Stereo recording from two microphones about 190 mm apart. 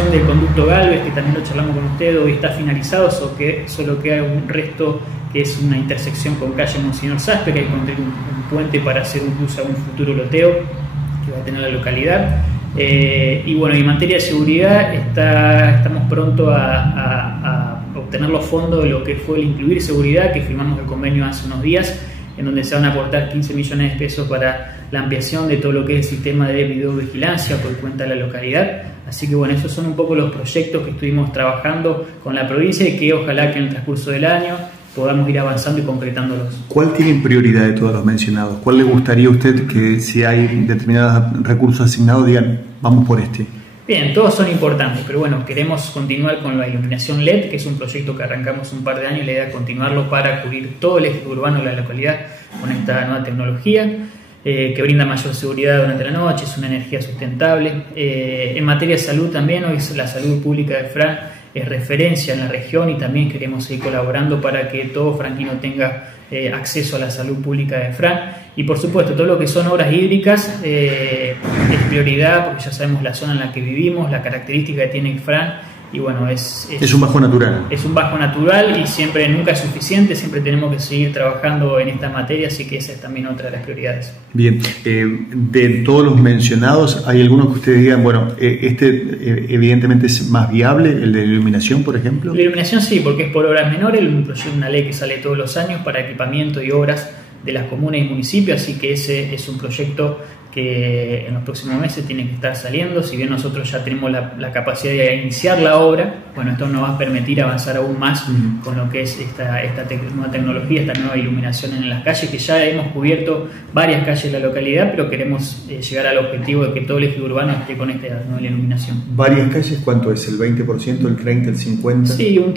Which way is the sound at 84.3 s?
10° right (ahead or behind).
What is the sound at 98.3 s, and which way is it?
Speech, 10° left (ahead or behind).